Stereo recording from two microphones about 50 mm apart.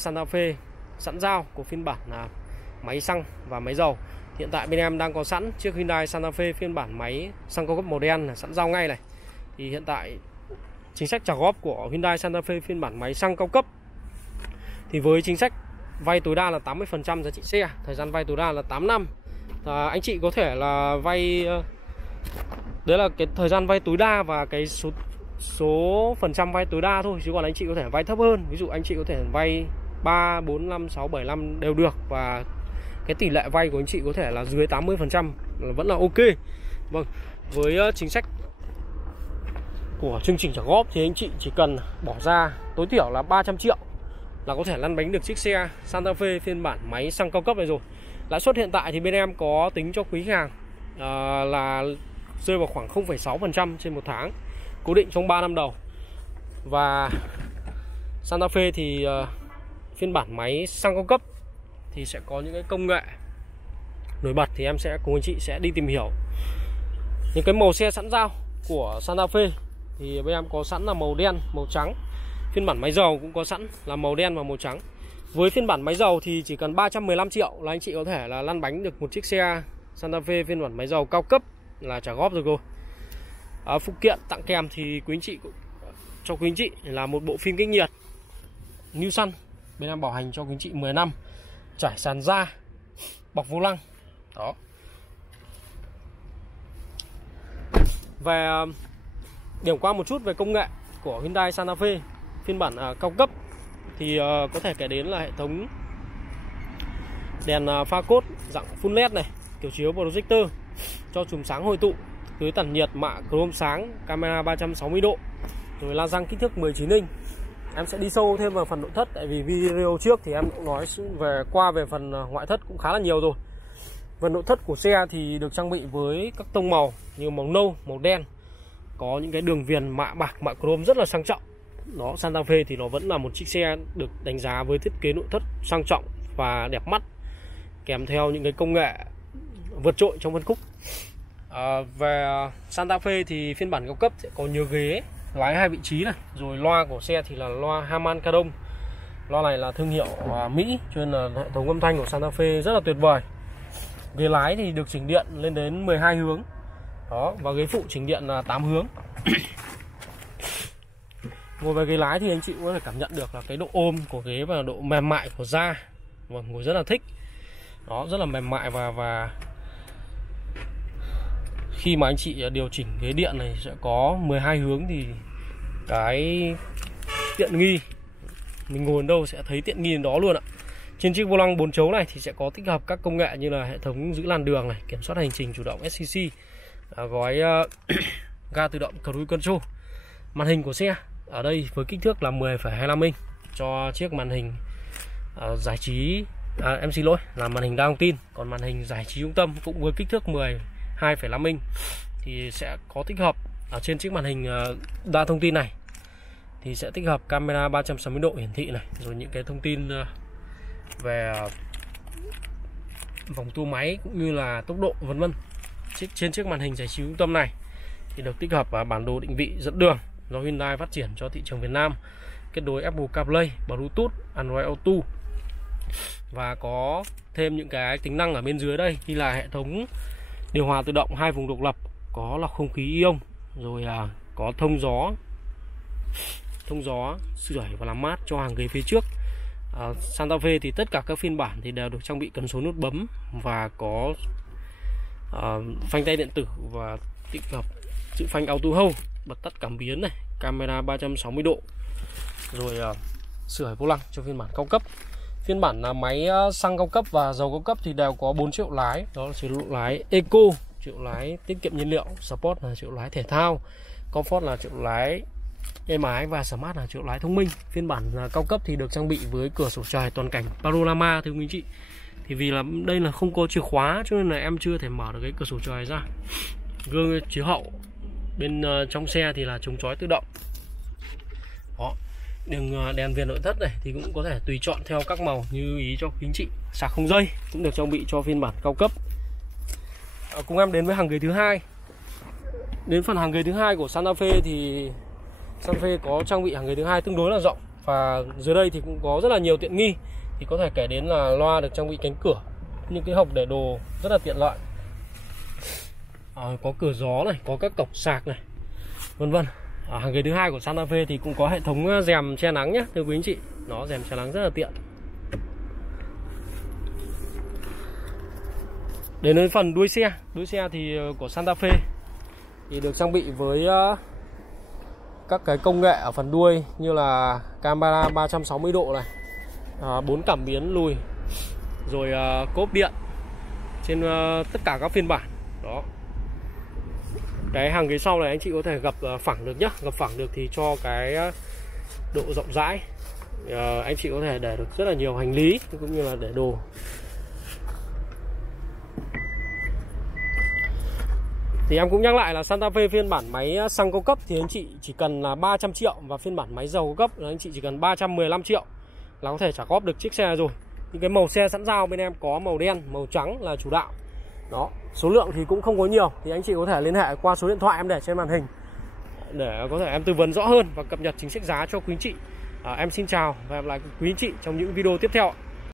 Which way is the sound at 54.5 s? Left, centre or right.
Centre.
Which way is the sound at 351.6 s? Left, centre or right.
Right.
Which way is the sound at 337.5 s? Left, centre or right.
Right.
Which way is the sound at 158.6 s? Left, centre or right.
Centre.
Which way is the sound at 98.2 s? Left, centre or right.
Right.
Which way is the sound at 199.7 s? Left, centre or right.
Right.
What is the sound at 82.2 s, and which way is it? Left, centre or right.
Speech, right.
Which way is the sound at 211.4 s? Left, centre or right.
Left.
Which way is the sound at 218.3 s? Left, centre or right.
Right.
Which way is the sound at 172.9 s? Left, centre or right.
Right.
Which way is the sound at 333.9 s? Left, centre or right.
Centre.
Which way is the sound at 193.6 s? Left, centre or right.
Right.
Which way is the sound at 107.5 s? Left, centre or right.
Right.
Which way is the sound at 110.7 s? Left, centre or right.
Right.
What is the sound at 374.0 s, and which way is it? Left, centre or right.
Speech, right.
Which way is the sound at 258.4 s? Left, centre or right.
Centre.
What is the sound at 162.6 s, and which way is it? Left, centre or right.
Speech, right.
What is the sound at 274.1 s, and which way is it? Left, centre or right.
Speech, right.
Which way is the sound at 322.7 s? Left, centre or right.
Right.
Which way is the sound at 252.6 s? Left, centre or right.
Left.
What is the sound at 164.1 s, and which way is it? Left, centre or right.
Speech, right.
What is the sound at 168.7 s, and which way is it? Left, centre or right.
Speech, centre.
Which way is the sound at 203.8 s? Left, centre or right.
Centre.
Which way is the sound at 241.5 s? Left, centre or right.
Right.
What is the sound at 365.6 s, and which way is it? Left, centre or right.
Speech, right.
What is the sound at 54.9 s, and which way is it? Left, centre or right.
Speech, right.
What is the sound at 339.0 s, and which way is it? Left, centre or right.
A man's voice, right.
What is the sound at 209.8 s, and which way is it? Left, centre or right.
Speech, centre.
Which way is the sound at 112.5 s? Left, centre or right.
Right.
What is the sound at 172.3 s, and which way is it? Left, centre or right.
Speech, right.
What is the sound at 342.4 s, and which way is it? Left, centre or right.
Speech, right.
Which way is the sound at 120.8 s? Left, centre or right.
Right.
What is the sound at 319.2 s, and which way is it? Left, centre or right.
A man's voice, right.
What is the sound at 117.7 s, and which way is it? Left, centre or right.
A man's voice, right.